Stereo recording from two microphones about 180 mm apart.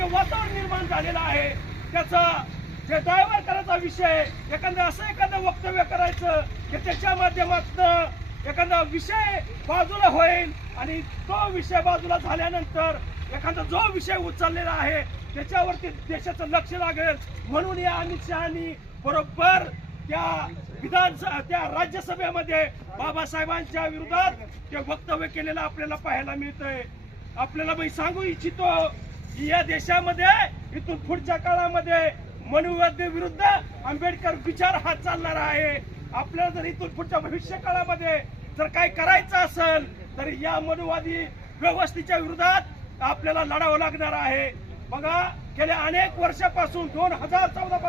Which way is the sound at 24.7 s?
5° left (ahead or behind).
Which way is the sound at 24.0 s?
10° left (ahead or behind).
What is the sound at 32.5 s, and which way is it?
Speech, 15° left (ahead or behind).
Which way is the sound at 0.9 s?
15° left (ahead or behind).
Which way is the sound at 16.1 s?
15° left (ahead or behind).